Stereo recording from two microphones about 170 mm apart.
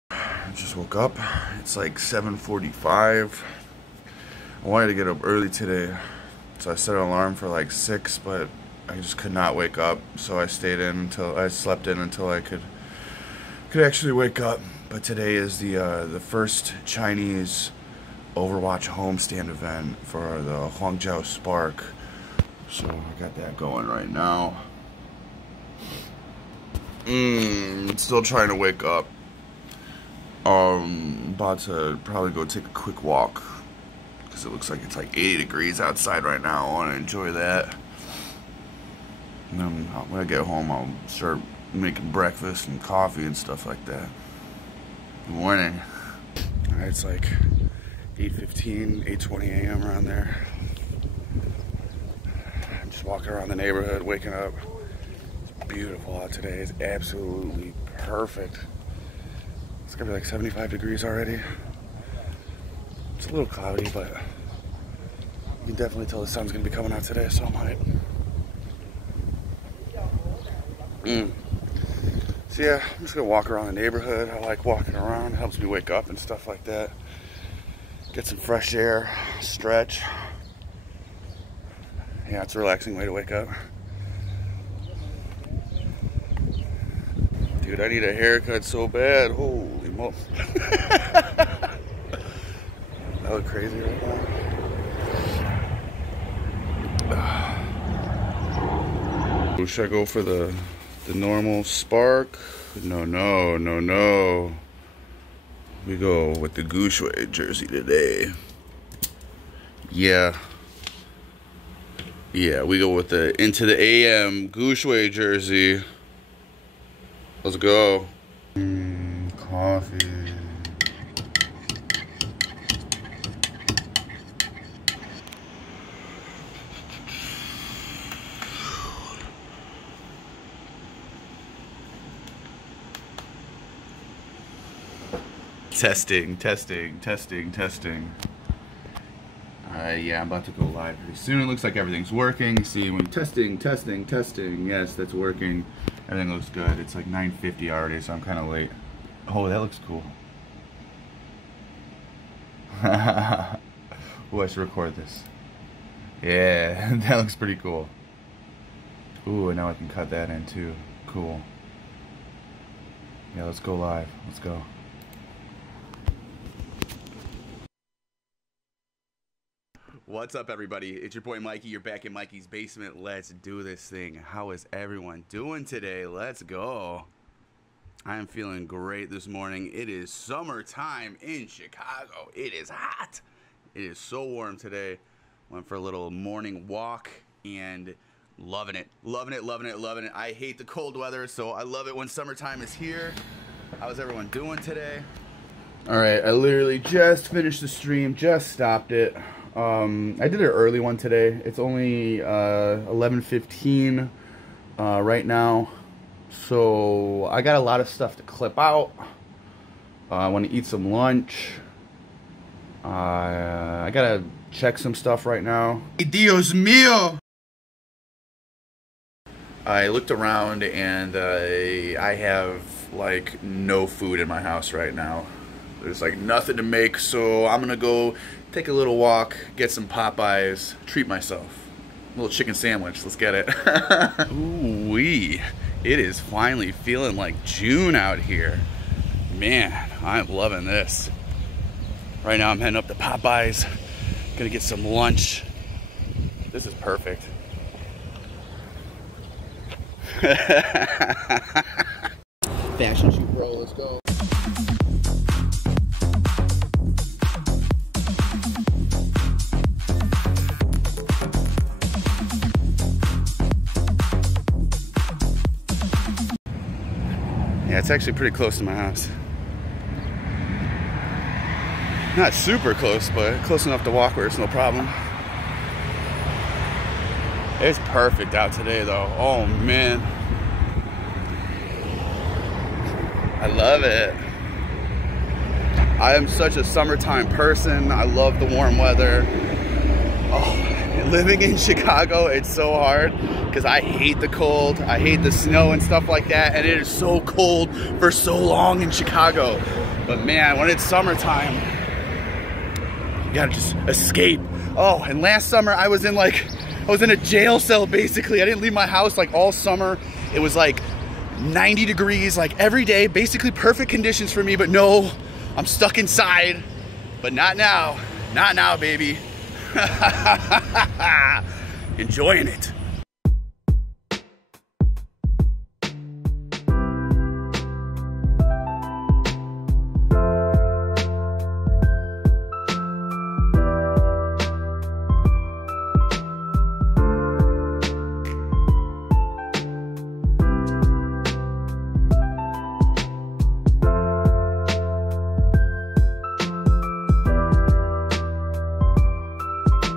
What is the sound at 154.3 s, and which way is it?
Speech, 25° right (ahead or behind).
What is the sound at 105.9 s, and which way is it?
Speech, 10° left (ahead or behind).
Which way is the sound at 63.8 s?
5° right (ahead or behind).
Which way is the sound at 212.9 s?
5° left (ahead or behind).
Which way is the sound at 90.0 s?
10° right (ahead or behind).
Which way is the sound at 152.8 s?
15° right (ahead or behind).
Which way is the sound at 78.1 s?
5° right (ahead or behind).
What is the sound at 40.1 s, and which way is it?
Speech, 15° right (ahead or behind).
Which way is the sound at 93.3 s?
15° right (ahead or behind).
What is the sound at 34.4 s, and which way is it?
Speech, centre (ahead or behind).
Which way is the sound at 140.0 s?
Centre (ahead or behind).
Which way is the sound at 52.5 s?
15° right (ahead or behind).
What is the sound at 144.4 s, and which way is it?
Speech, 25° right (ahead or behind).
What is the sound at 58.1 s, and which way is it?
Speech, centre (ahead or behind).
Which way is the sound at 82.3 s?
15° right (ahead or behind).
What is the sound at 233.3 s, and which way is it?
Speech, 5° right (ahead or behind).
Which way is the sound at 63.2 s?
15° right (ahead or behind).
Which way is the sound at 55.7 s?
10° right (ahead or behind).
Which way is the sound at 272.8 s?
Centre (ahead or behind).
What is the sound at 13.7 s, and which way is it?
Speech, 10° right (ahead or behind).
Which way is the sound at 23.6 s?
30° right (ahead or behind).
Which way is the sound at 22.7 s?
45° right (ahead or behind).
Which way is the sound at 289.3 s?
70° right (ahead or behind).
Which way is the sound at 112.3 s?
Centre (ahead or behind).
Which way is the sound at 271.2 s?
75° right (ahead or behind).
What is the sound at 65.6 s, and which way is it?
Speech, 20° right (ahead or behind).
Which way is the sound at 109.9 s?
Centre (ahead or behind).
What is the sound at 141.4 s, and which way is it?
Speech, 5° right (ahead or behind).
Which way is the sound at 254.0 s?
Centre (ahead or behind).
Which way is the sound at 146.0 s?
5° right (ahead or behind).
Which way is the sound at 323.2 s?
Centre (ahead or behind).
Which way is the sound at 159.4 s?
20° right (ahead or behind).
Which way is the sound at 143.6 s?
15° right (ahead or behind).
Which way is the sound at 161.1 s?
15° right (ahead or behind).